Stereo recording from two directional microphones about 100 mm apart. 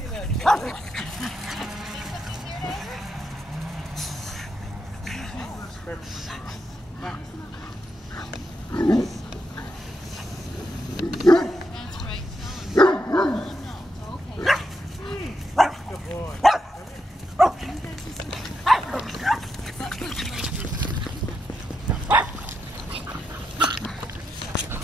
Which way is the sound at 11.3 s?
40° left (ahead or behind).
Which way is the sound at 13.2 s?
5° left (ahead or behind).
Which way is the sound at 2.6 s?
Centre (ahead or behind).